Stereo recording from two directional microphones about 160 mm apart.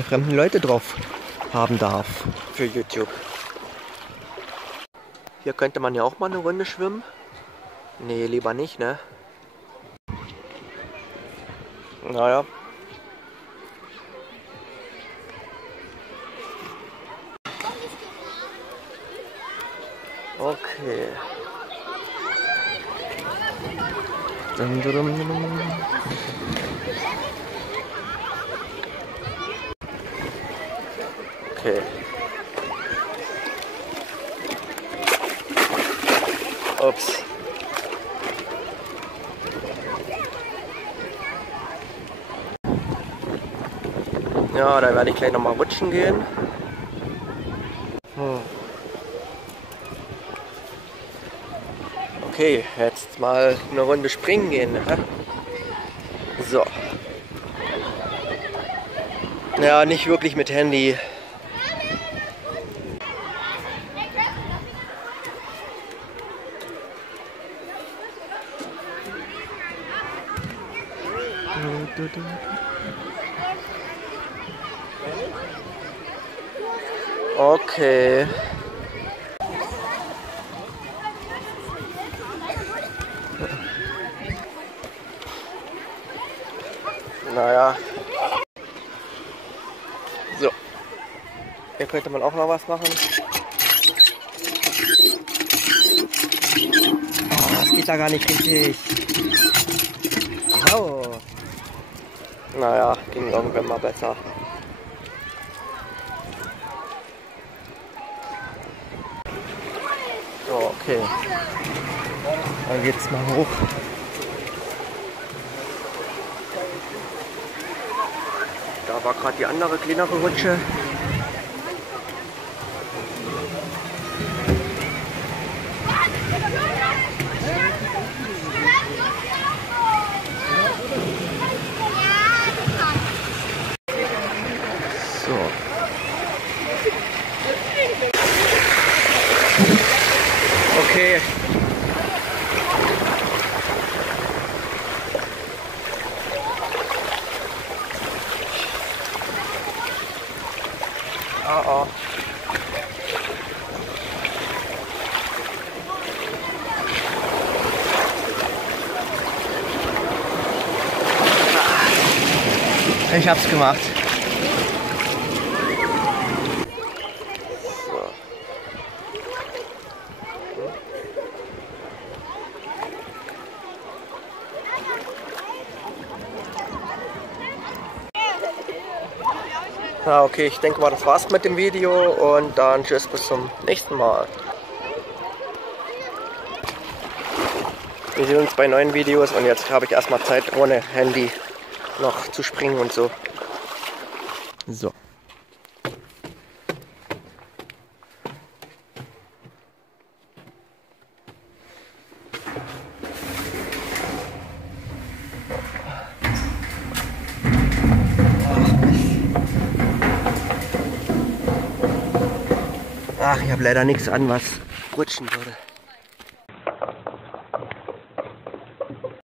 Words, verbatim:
fremden Leute drauf haben darf für YouTube. Hier könnte man ja auch mal eine Runde schwimmen. Nee, lieber nicht, ne? Naja. Okay. Okay. Ups. Ja, da werde ich gleich nochmal rutschen gehen. Hm. Okay, jetzt mal eine Runde springen gehen. Ne? So. Ja, nicht wirklich mit Handy. Okay. Naja. So. Hier könnte man auch noch was machen. Oh, das geht da gar nicht richtig. Au. Naja, ging irgendwann mal besser. So, okay. Dann geht's mal hoch. Da war gerade die andere kleinere Rutsche. So. Okay. Ah, ah. Ich hab's gemacht. So. Ja, okay, ich denke mal, das war's mit dem Video und dann tschüss, bis zum nächsten Mal. Wir sehen uns bei neuen Videos und jetzt habe ich erstmal Zeit, ohne Handy noch zu springen und so. So. Ach, ich habe leider nichts an, was rutschen würde.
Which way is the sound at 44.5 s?
5° right (ahead or behind).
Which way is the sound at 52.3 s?
Centre (ahead or behind).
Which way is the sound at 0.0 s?
Centre (ahead or behind).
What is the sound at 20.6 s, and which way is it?
Speech, 15° right (ahead or behind).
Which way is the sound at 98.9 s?
70° left (ahead or behind).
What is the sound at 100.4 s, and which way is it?
Vehicle, 10° left (ahead or behind).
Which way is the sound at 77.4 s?
Centre (ahead or behind).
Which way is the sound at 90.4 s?
Centre (ahead or behind).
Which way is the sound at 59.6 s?
Centre (ahead or behind).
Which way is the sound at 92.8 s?
60° left (ahead or behind).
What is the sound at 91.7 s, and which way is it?
Speech, 5° left (ahead or behind).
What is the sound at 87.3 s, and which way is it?
Speech, centre (ahead or behind).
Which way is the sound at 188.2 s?
Centre (ahead or behind).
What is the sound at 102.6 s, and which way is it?
Speech, centre (ahead or behind).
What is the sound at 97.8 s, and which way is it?
Speech, 15° left (ahead or behind).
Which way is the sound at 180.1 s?
Centre (ahead or behind).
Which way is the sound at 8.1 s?
Centre (ahead or behind).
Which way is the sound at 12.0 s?
Centre (ahead or behind).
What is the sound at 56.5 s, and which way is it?
Speech, centre (ahead or behind).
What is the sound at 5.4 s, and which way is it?
Speech, centre (ahead or behind).